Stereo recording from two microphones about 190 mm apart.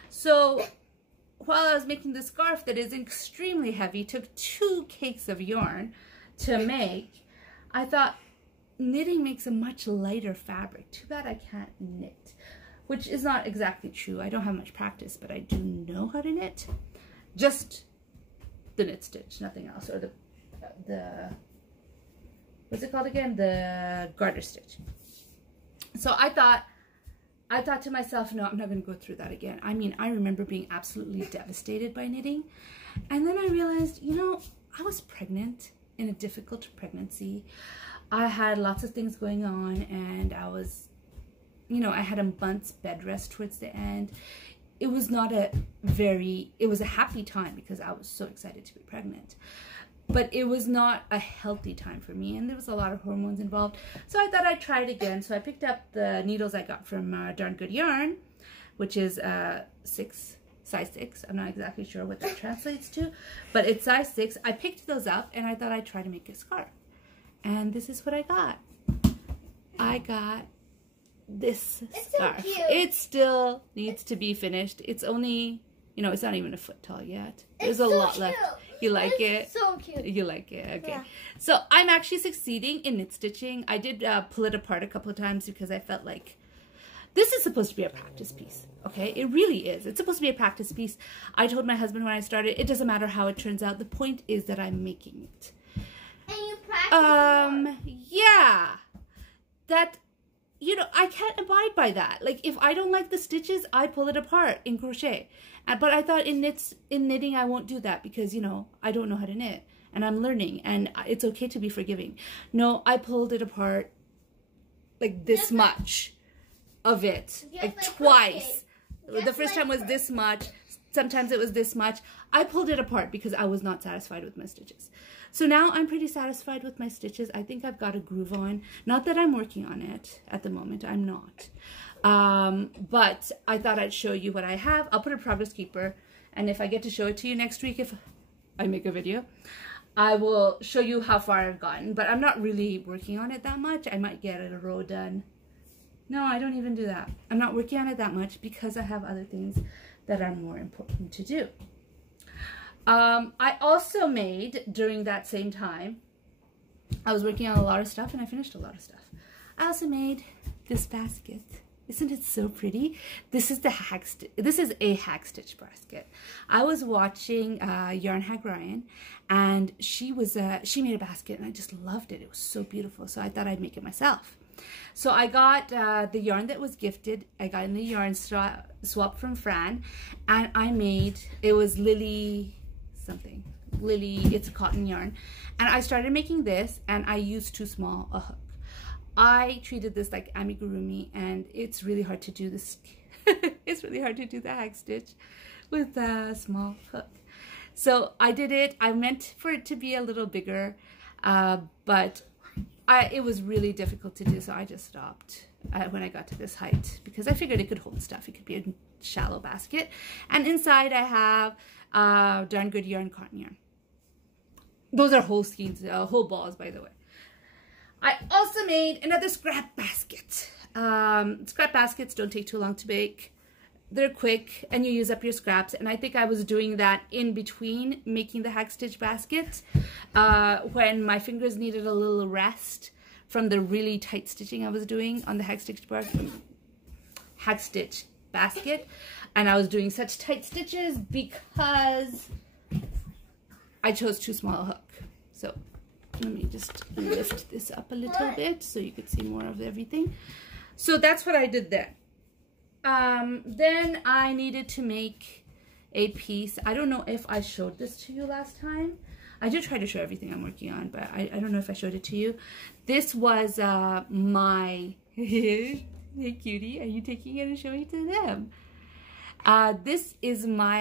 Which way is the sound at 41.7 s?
50° right (ahead or behind).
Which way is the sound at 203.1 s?
55° right (ahead or behind).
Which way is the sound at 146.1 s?
60° right (ahead or behind).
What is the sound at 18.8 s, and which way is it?
A woman's voice, 55° right (ahead or behind).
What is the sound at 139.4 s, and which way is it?
Speech, 60° right (ahead or behind).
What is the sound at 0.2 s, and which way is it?
A woman's voice, 55° right (ahead or behind).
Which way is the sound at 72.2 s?
40° right (ahead or behind).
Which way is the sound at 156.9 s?
50° right (ahead or behind).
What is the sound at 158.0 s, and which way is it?
A woman's voice, 50° right (ahead or behind).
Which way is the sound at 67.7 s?
45° right (ahead or behind).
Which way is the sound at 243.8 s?
50° right (ahead or behind).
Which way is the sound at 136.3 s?
45° right (ahead or behind).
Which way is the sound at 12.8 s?
60° right (ahead or behind).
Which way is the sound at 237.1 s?
60° right (ahead or behind).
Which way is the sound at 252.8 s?
60° right (ahead or behind).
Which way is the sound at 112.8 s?
40° right (ahead or behind).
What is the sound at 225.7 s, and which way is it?
A woman's voice, 60° right (ahead or behind).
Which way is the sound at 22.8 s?
60° right (ahead or behind).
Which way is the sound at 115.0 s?
50° right (ahead or behind).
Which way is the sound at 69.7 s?
45° right (ahead or behind).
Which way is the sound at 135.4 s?
60° right (ahead or behind).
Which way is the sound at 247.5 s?
45° right (ahead or behind).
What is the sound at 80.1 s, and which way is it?
A woman's voice, 40° right (ahead or behind).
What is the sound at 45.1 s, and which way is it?
Speech, 55° right (ahead or behind).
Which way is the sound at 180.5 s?
55° right (ahead or behind).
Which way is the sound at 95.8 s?
40° right (ahead or behind).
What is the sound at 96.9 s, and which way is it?
Speech, 40° right (ahead or behind).